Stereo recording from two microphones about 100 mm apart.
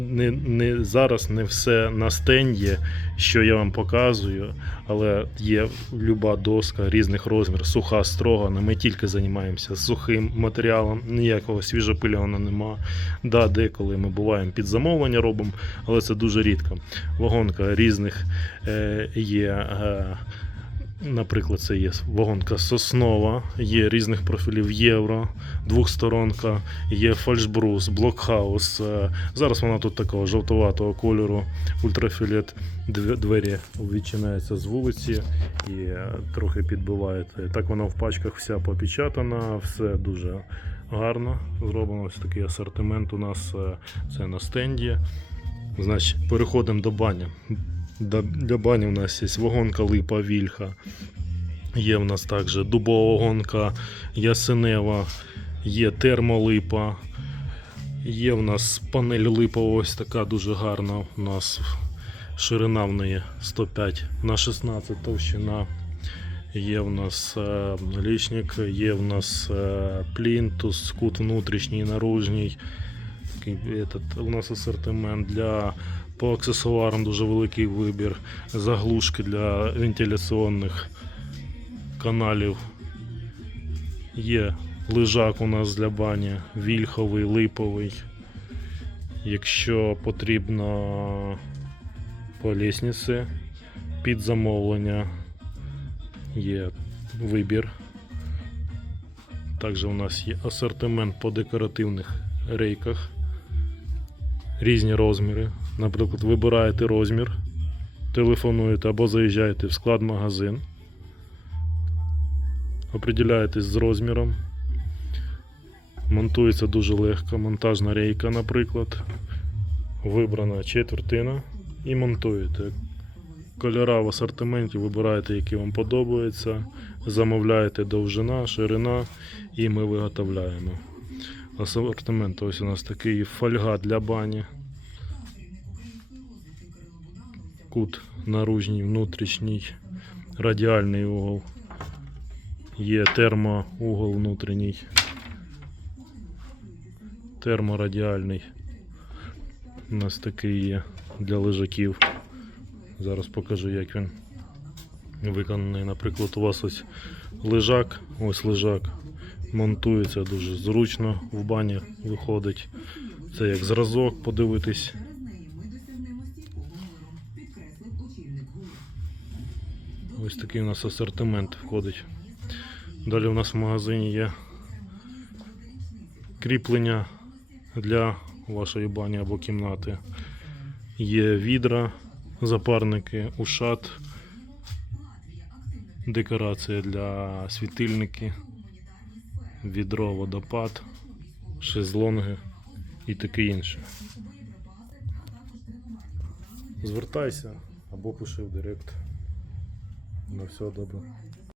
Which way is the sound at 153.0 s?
15° left (ahead or behind).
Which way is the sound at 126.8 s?
10° right (ahead or behind).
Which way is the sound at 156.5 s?
20° right (ahead or behind).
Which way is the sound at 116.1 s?
5° left (ahead or behind).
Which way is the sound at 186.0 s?
10° right (ahead or behind).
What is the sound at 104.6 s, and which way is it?
Speech, 15° right (ahead or behind).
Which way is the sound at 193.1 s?
20° right (ahead or behind).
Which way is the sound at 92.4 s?
5° right (ahead or behind).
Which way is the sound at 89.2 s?
10° right (ahead or behind).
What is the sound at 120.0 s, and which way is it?
Speech, 5° right (ahead or behind).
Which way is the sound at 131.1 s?
5° right (ahead or behind).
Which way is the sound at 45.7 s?
5° right (ahead or behind).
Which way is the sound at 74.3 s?
40° right (ahead or behind).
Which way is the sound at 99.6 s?
15° right (ahead or behind).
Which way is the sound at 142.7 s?
10° right (ahead or behind).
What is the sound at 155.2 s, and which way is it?
Speech, 10° right (ahead or behind).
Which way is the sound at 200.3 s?
25° right (ahead or behind).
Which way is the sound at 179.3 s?
20° right (ahead or behind).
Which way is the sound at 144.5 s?
30° right (ahead or behind).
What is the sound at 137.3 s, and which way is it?
Speech, 10° right (ahead or behind).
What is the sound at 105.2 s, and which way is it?
Speech, 5° left (ahead or behind).